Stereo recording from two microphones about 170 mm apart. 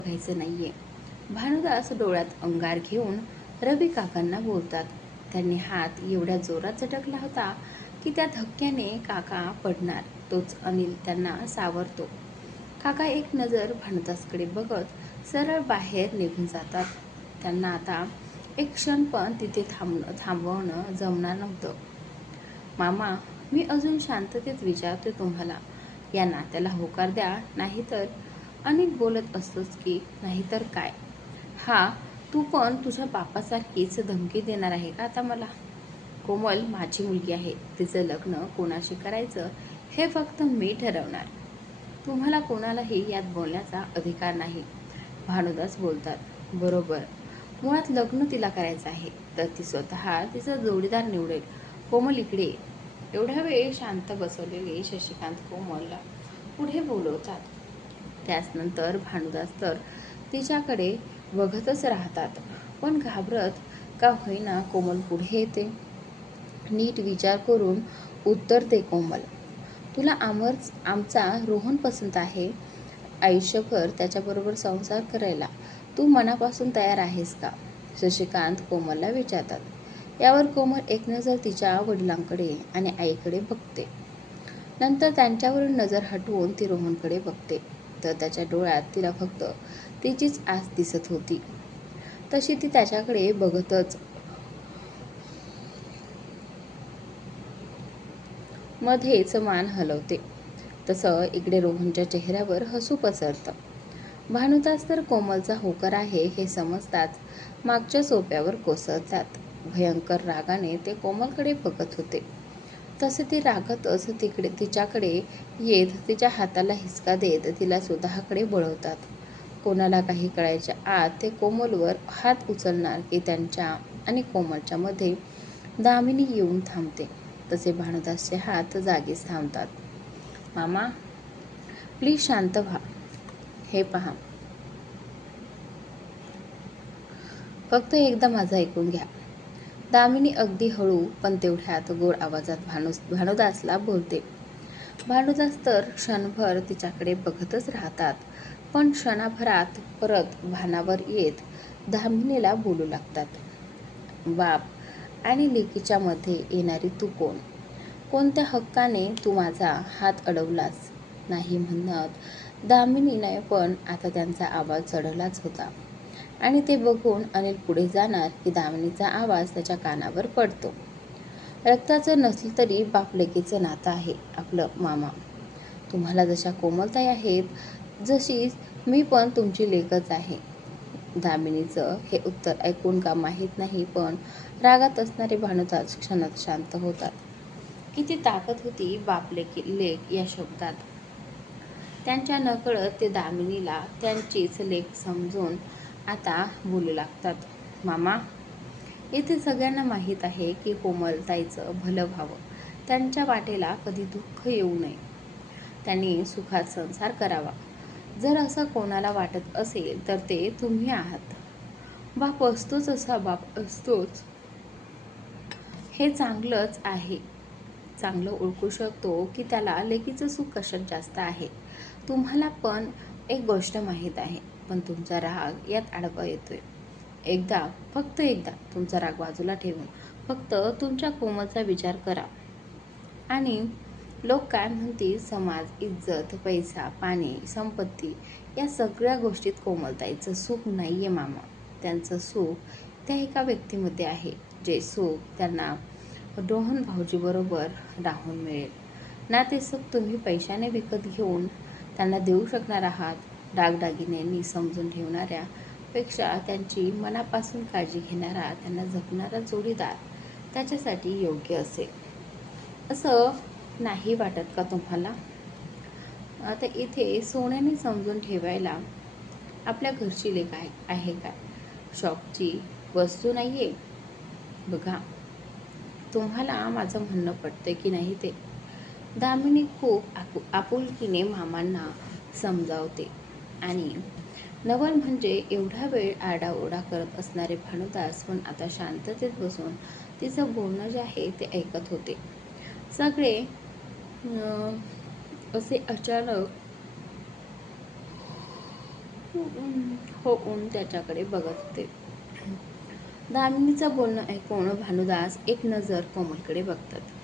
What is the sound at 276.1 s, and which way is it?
A woman's voice, 15° right (ahead or behind).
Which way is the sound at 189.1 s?
10° right (ahead or behind).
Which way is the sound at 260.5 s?
15° right (ahead or behind).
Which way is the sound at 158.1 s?
20° right (ahead or behind).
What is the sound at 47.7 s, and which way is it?
A woman's voice, 15° right (ahead or behind).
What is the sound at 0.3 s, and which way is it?
A woman's voice, 10° right (ahead or behind).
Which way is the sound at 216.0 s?
15° right (ahead or behind).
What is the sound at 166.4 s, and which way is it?
A woman's voice, 20° right (ahead or behind).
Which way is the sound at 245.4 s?
15° right (ahead or behind).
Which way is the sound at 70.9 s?
20° right (ahead or behind).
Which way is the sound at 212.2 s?
15° right (ahead or behind).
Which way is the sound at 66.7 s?
20° right (ahead or behind).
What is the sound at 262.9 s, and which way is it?
A woman's voice, 10° right (ahead or behind).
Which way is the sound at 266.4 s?
15° right (ahead or behind).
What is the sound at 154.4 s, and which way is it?
A woman's voice, 20° right (ahead or behind).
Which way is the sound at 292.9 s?
10° right (ahead or behind).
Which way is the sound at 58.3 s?
10° right (ahead or behind).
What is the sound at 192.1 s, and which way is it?
A woman's voice, 15° right (ahead or behind).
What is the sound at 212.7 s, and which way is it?
A woman's voice, 15° right (ahead or behind).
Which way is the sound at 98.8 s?
20° right (ahead or behind).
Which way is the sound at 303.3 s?
15° right (ahead or behind).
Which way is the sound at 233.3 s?
15° right (ahead or behind).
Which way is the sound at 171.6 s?
20° right (ahead or behind).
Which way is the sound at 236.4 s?
15° right (ahead or behind).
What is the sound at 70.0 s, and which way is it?
A woman's voice, 20° right (ahead or behind).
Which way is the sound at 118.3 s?
20° right (ahead or behind).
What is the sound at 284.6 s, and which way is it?
A woman's voice, 10° right (ahead or behind).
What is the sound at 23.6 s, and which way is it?
A woman's voice, 15° right (ahead or behind).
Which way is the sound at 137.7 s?
20° right (ahead or behind).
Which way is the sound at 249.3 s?
15° right (ahead or behind).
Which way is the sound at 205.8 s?
15° right (ahead or behind).